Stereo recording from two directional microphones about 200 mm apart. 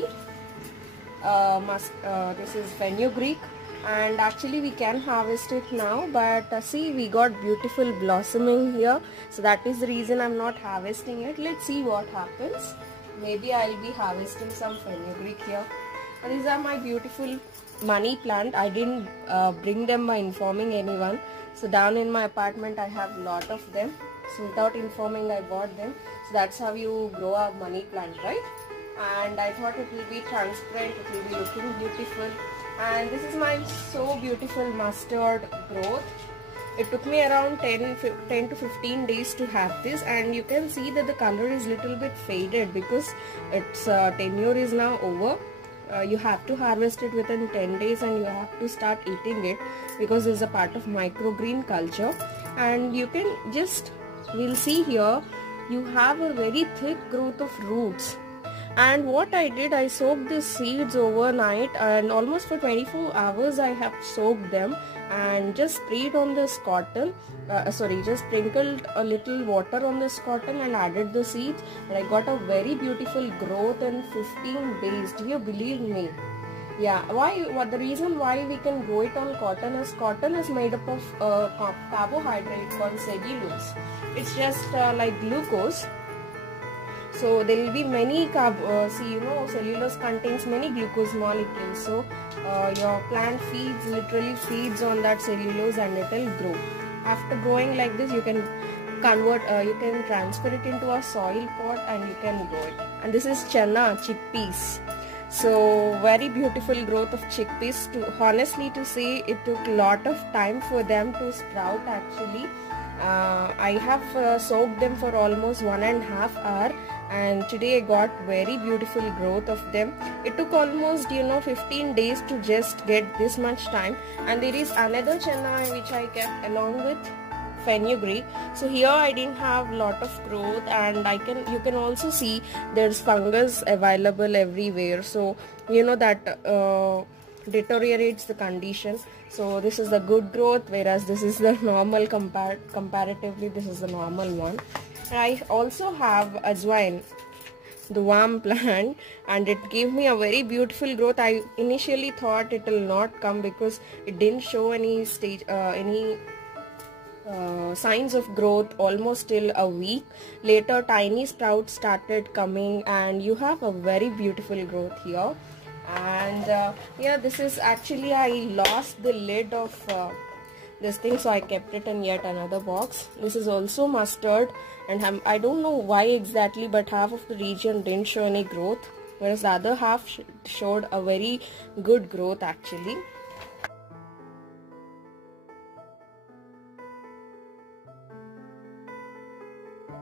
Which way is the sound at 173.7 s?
30° right (ahead or behind).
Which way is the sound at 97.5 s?
45° right (ahead or behind).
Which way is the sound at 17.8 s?
30° right (ahead or behind).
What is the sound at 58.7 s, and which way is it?
Speech, 25° right (ahead or behind).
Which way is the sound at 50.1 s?
30° right (ahead or behind).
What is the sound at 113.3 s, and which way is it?
Speech, 55° right (ahead or behind).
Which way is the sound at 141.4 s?
45° right (ahead or behind).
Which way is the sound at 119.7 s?
50° right (ahead or behind).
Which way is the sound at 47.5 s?
30° right (ahead or behind).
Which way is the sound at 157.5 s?
40° right (ahead or behind).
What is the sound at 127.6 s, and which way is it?
A woman's voice, 30° right (ahead or behind).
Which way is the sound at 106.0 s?
30° right (ahead or behind).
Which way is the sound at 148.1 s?
45° right (ahead or behind).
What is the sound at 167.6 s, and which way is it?
A woman's voice, 40° right (ahead or behind).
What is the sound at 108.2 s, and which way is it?
Speech, 45° right (ahead or behind).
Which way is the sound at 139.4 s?
25° right (ahead or behind).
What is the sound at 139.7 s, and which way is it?
Speech, 40° right (ahead or behind).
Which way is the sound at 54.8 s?
30° right (ahead or behind).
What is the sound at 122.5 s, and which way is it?
Speech, 45° right (ahead or behind).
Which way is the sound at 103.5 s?
35° right (ahead or behind).